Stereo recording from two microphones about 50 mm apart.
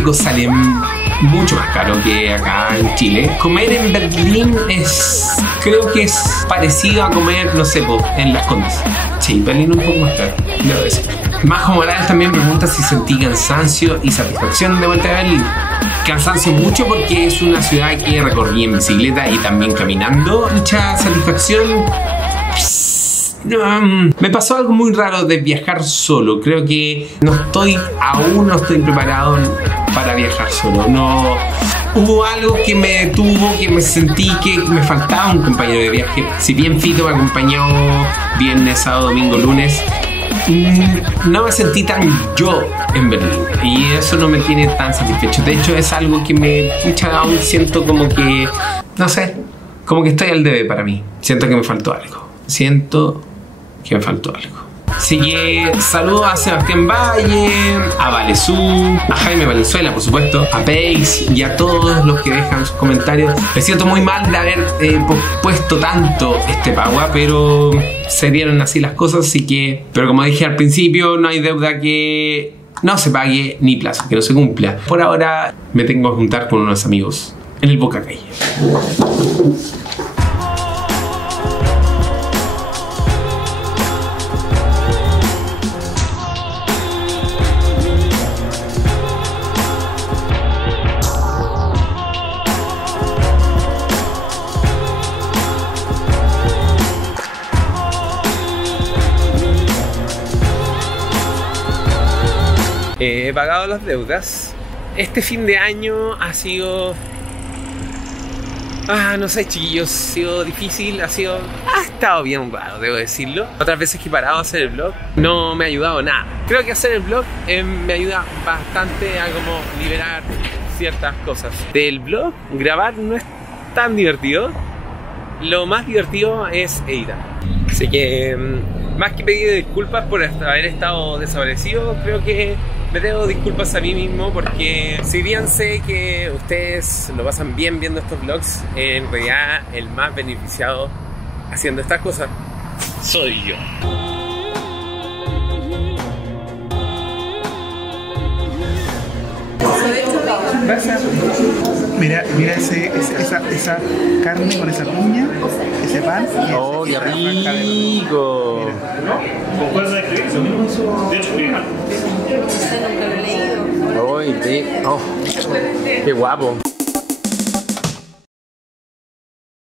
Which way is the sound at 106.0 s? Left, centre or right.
Centre.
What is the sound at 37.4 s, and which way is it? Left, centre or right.
Speech, centre.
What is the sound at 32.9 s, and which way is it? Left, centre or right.
Speech, right.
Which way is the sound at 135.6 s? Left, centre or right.
Right.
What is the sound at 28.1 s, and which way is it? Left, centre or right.
Speech, right.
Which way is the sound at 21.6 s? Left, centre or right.
Right.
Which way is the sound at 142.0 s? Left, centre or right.
Centre.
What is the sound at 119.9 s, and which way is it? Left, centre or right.
Speech, centre.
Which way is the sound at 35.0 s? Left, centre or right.
Right.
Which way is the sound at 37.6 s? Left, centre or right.
Right.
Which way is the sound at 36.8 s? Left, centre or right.
Right.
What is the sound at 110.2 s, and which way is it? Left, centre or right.
Speech, centre.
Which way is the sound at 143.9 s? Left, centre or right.
Centre.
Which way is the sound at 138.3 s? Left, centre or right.
Right.